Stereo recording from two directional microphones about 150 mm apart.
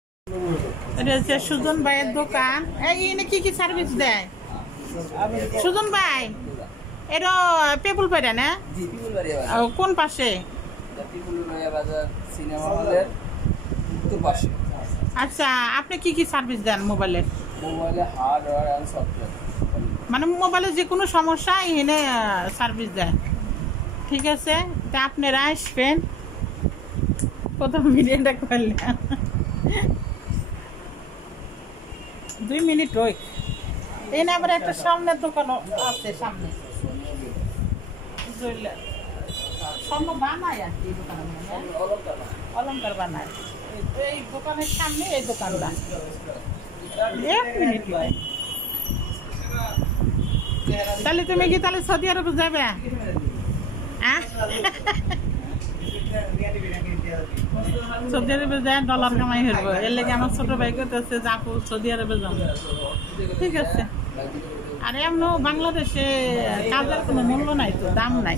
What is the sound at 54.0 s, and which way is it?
A man's voice, 10° left (ahead or behind).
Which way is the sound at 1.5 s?
15° left (ahead or behind).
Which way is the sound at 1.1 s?
5° left (ahead or behind).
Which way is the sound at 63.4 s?
5° left (ahead or behind).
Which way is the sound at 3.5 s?
35° left (ahead or behind).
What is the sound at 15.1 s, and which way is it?
A woman's voice, centre (ahead or behind).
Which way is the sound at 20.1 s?
5° left (ahead or behind).